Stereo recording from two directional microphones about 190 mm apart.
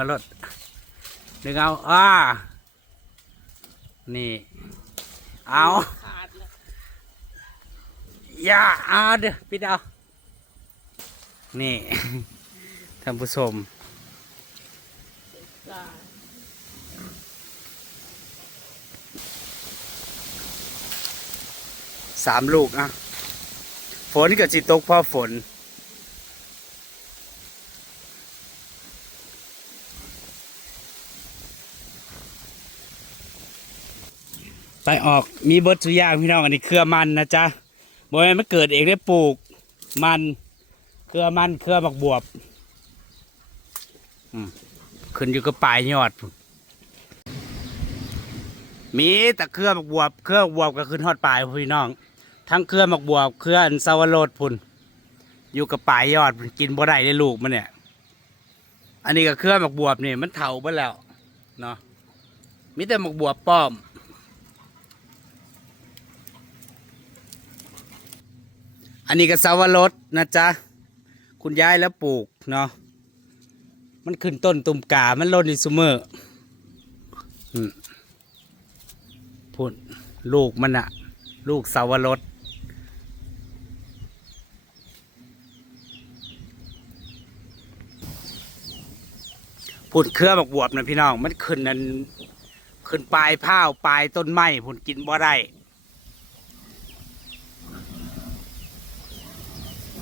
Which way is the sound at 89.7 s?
20° left (ahead or behind).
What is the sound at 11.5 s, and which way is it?
Speech, 10° left (ahead or behind).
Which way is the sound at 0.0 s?
10° left (ahead or behind).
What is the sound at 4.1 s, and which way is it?
Speech, 10° left (ahead or behind).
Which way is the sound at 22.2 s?
15° left (ahead or behind).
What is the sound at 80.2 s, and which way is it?
Speech, 20° left (ahead or behind).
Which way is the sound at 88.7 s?
20° left (ahead or behind).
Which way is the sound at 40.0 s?
35° left (ahead or behind).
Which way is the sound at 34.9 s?
45° left (ahead or behind).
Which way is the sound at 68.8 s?
25° left (ahead or behind).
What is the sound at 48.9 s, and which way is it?
Speech, 10° left (ahead or behind).